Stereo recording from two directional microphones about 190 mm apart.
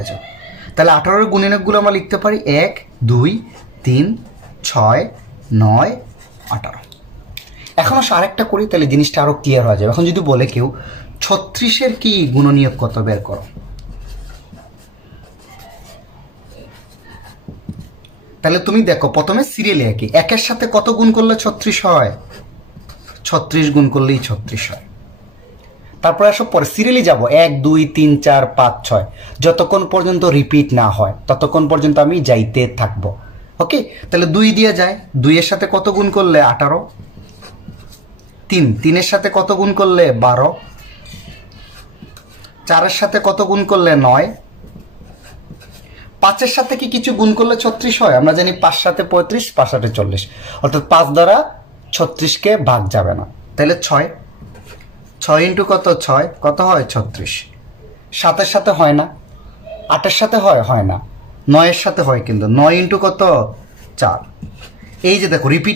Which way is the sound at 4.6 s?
55° right (ahead or behind).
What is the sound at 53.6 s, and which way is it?
Speech, 50° right (ahead or behind).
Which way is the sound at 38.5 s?
50° right (ahead or behind).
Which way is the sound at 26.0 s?
40° right (ahead or behind).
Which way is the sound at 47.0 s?
30° right (ahead or behind).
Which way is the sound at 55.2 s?
50° right (ahead or behind).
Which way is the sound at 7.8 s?
35° right (ahead or behind).